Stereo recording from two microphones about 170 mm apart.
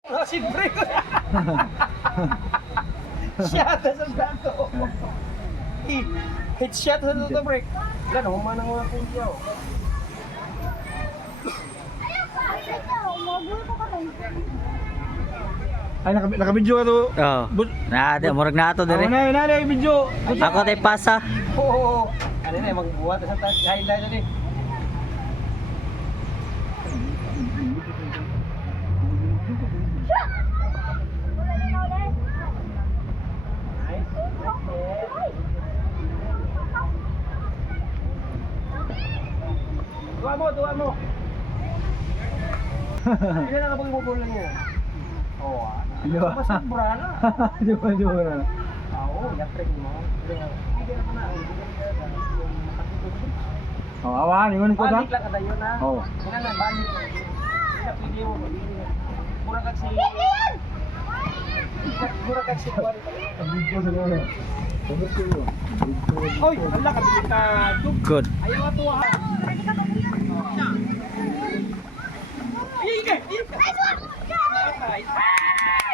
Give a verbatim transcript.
Acid break ko. Shot sa brato. Headshot sa to break. Wala, humanang mga punta oh. Ay, naka-video ka to. Oo. Na, murag na ito dire. Oo, na, na, na, video. Ako tayo pasa. Oo. Ano na, magbuhat sa highlight na eh. Tuwa mo, tuwa mo. Hindi na kapag ibubol lang yan. Oo ah. Di ba? Masubra na. Di ba, di ba na? Oo, gatrik mo. Hindi ka naman na. Hindi ka naman na. Oo, awan. Ingon ko na. Balik lang kada yun ha. Oo. Hindi na, balik. Hindi na pwede mo. Mura kag si... Mura kag si... Video sa nga. Oy, wala ka delikado. Good. Ayaw ato ha. Ay, ay, ay.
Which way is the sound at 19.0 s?
Centre (ahead or behind).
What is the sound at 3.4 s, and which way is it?
A woman's voice, 20° left (ahead or behind).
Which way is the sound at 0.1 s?
15° left (ahead or behind).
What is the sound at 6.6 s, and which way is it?
A woman's voice, 25° left (ahead or behind).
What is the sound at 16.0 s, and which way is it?
A man's voice, 10° right (ahead or behind).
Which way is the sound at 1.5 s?
20° left (ahead or behind).